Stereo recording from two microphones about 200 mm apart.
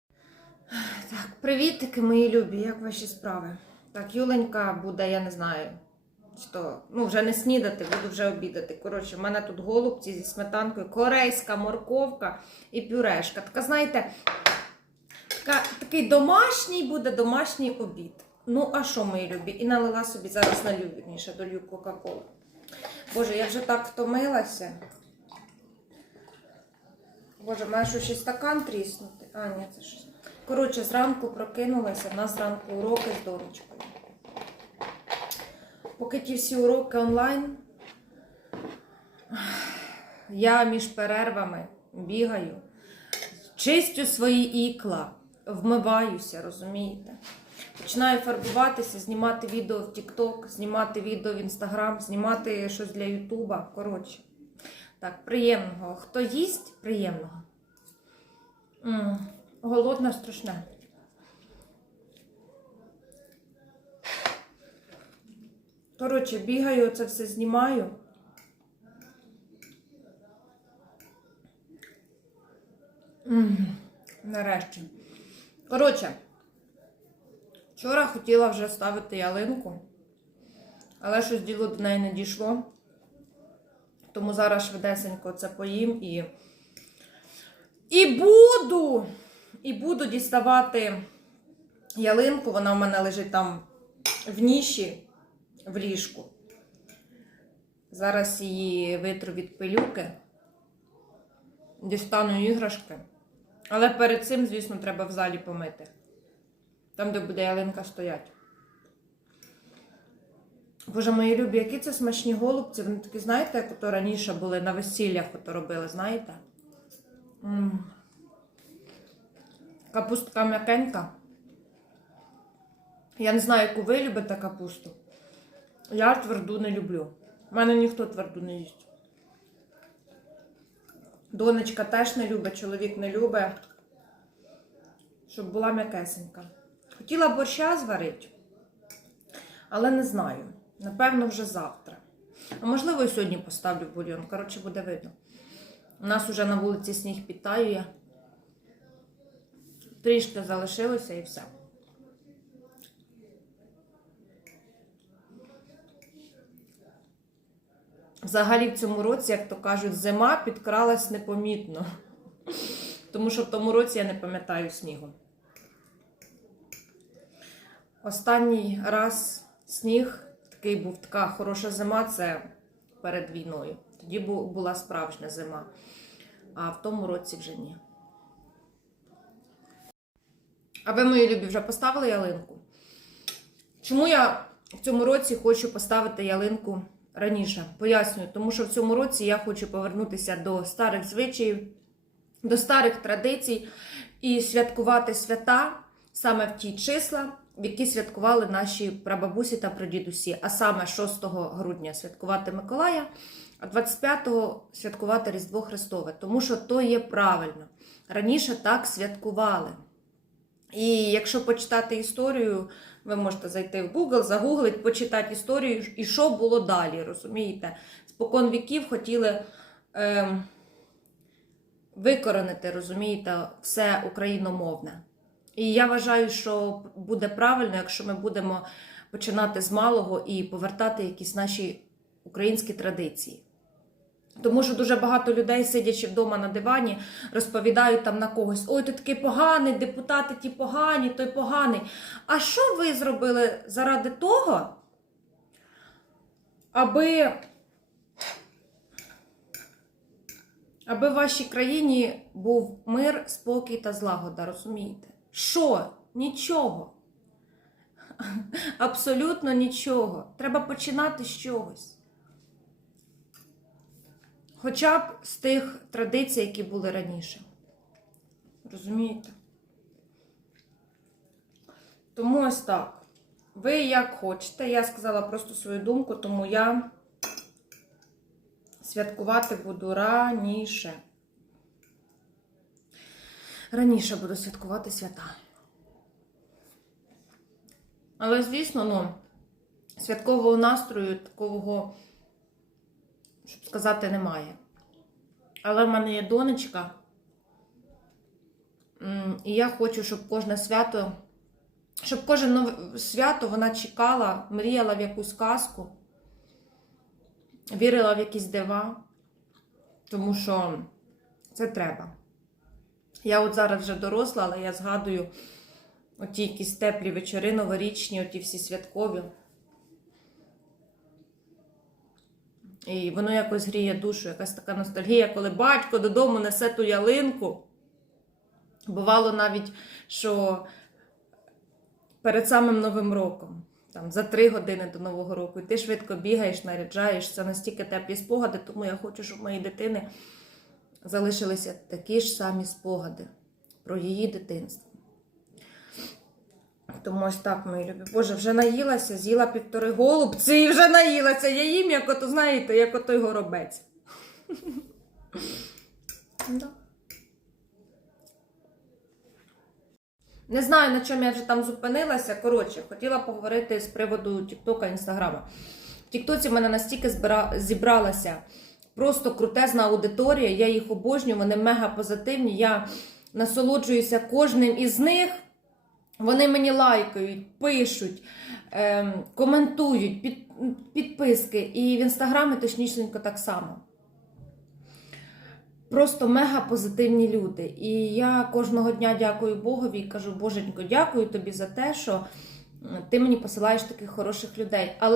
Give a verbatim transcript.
Так, привітики, мої любі, як ваші справи? Так, Юленька буде, я не знаю, що, ну, вже не снідати, буду вже обідати. Коротше, в мене тут голубці зі сметанкою, корейська морковка і пюрешка. Така, знаєте, така, такий домашній буде, домашній обід. Ну, а що, мої любі? І налила собі, зараз налью, вірніше, долью Кока-Колу. Боже, я вже так втомилася. Боже, маю що ще стакан тріснути? А, ні, це щось. Коротше, зранку прокинулася, в нас зранку уроки з донечкою. Поки ті всі уроки онлайн, я між перервами бігаю, чистю свої ікла, вмиваюся, розумієте? Починаю фарбуватися, знімати відео в тік-ток, знімати відео в інстаграм, знімати щось для ютуба. Коротше, так, приємного. Хто їсть, приємного. М-м. Голодна, страшне. Коротше, бігаю, це все знімаю. М-м, нарешті. Коротше, вчора хотіла вже ставити ялинку, але щось діло до неї не дійшло. Тому зараз швидесенько це поїм і... І буду! І буду діставати ялинку, вона в мене лежить там в ніші, в ліжку. Зараз її витру від пилюки, дістану іграшки. Але перед цим, звісно, треба в залі помити. Там, де буде ялинка стоять. Боже, мої любі, які це смачні голубці. Вони такі, знаєте, як ото раніше були, на весіллях ото робили, знаєте? М-м. Капустка м'якенька. Я не знаю, яку ви любите капусту. Я тверду не люблю. У мене ніхто тверду не їсть. Донечка теж не любить, чоловік не любить. Щоб була м'якесенька. Хотіла борща зварити, але не знаю. Напевно, вже завтра. А можливо, і сьогодні поставлю бульйон. Коротше, буде видно. У нас уже на вулиці сніг підтаює. Трішки залишилося і все. Взагалі в цьому році, як то кажуть, зима підкралась непомітно. Тому що в тому році я не пам'ятаю снігу. Останній раз сніг, такий був така хороша зима, це перед війною. Тоді була справжня зима. А в тому році вже ні. А ви, мої любі, вже поставили ялинку? Чому я в цьому році хочу поставити ялинку раніше? Пояснюю, тому що в цьому році я хочу повернутися до старих звичаїв, до старих традицій і святкувати свята саме в ті числа, в які святкували наші прабабусі та прадідусі. А саме шостого грудня святкувати Миколая, а двадцять п'ятого святкувати Різдво Христове. Тому що то є правильно. Раніше так святкували. І якщо почитати історію, ви можете зайти в Google, загуглити, почитати історію, і що було далі, розумієте? Спокон віків хотіли е, викоренити, розумієте, все україномовне. І я вважаю, що буде правильно, якщо ми будемо починати з малого і повертати якісь наші українські традиції. Тому що дуже багато людей, сидячи вдома на дивані, розповідають там на когось: ой, ти такий поганий, депутати ті погані, той поганий. А що ви зробили заради того, аби, аби в вашій країні був мир, спокій та злагода, розумієте? Що? Нічого. Абсолютно нічого. Треба починати з чогось. Хоча б з тих традицій, які були раніше. Розумієте? Тому ось так. Ви як хочете. Я сказала просто свою думку, тому я святкувати буду раніше. Раніше буду святкувати свята. Але, звісно, ну, святкового настрою такого, щоб сказати, немає. Але в мене є донечка, і я хочу, щоб кожне свято, щоб кожне нове свято вона чекала, мріяла в якусь казку, вірила в якісь дива, тому що це треба. Я от зараз вже доросла, але я згадую оті якісь теплі вечори новорічні, оті всі святкові. І воно якось гріє душу, якась така ностальгія, коли батько додому несе ту ялинку. Бувало навіть, що перед самим Новим роком, там, за три години до Нового року, і ти швидко бігаєш, наряджаєш, це настільки теплі спогади, тому я хочу, щоб мої дитини залишилися такі ж самі спогади про її дитинство. Тому ось так, мої любі. Боже, вже наїлася, з'їла півтори голубці і вже наїлася. Я їм, як ото, знаєте, як отой горобець. Не знаю, на чому я вже там зупинилася. Коротше, хотіла поговорити з приводу Тіктока і Інстаграма. В Тіктоці в мене настільки збира... зібралася просто крутезна аудиторія, я їх обожнюю, вони мега позитивні, я насолоджуюся кожним із них. Вони мені лайкають, пишуть, е, коментують, під, підписки. І в Інстаграмі точнісінько так само. Просто мега позитивні люди. І я кожного дня дякую Богові і кажу: Боженько, дякую тобі за те, що ти мені посилаєш таких хороших людей. Але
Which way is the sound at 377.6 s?
15° left (ahead or behind).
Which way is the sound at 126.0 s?
20° left (ahead or behind).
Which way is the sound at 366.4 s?
15° left (ahead or behind).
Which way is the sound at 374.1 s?
15° left (ahead or behind).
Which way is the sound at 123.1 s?
15° left (ahead or behind).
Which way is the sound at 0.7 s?
15° left (ahead or behind).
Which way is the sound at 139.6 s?
15° left (ahead or behind).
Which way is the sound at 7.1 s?
20° left (ahead or behind).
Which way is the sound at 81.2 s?
15° left (ahead or behind).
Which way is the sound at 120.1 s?
15° left (ahead or behind).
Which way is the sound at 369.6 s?
15° left (ahead or behind).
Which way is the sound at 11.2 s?
15° left (ahead or behind).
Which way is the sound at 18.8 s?
15° left (ahead or behind).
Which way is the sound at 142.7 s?
15° left (ahead or behind).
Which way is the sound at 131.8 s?
15° left (ahead or behind).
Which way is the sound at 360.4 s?
20° left (ahead or behind).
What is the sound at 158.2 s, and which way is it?
Speech, 15° left (ahead or behind).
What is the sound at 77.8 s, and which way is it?
Speech, 20° left (ahead or behind).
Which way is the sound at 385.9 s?
15° left (ahead or behind).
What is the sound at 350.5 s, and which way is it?
A woman's voice, 15° left (ahead or behind).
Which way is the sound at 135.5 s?
15° left (ahead or behind).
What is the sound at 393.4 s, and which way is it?
Speech, 15° left (ahead or behind).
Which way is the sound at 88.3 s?
15° left (ahead or behind).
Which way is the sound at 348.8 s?
10° left (ahead or behind).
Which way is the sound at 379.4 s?
15° left (ahead or behind).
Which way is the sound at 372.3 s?
15° left (ahead or behind).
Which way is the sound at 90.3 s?
15° left (ahead or behind).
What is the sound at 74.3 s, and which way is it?
Speech, 15° left (ahead or behind).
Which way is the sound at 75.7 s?
15° left (ahead or behind).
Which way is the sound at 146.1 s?
20° left (ahead or behind).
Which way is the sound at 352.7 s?
15° left (ahead or behind).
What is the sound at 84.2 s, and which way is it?
Speech, 20° left (ahead or behind).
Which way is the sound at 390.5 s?
15° left (ahead or behind).